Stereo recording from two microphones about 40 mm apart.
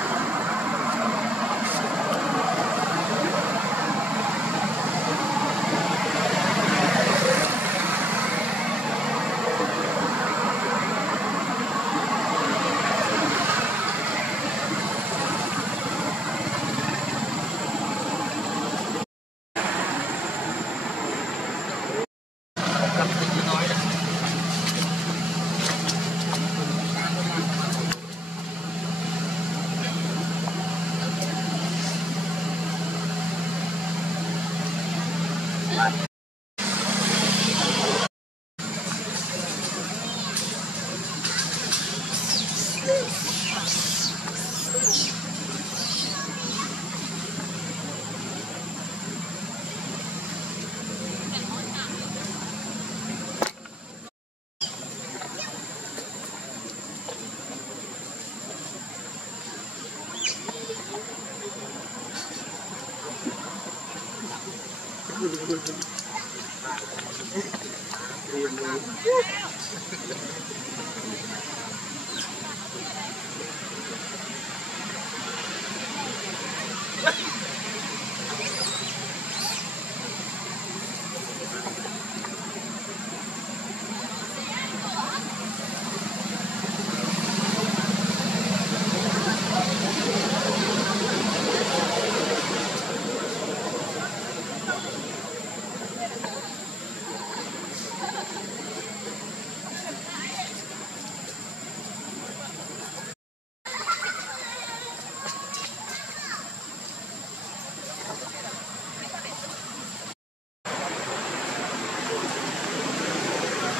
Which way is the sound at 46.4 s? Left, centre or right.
Right.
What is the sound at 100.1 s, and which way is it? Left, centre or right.
Vehicle, right.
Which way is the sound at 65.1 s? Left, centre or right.
Centre.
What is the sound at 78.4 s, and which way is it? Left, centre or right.
Vehicle, right.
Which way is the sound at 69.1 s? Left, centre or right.
Right.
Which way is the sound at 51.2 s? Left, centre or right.
Right.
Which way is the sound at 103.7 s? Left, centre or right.
Right.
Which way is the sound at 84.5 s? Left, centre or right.
Right.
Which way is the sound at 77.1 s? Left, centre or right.
Right.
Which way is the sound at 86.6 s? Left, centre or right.
Right.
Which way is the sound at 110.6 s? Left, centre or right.
Centre.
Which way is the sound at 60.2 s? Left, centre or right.
Right.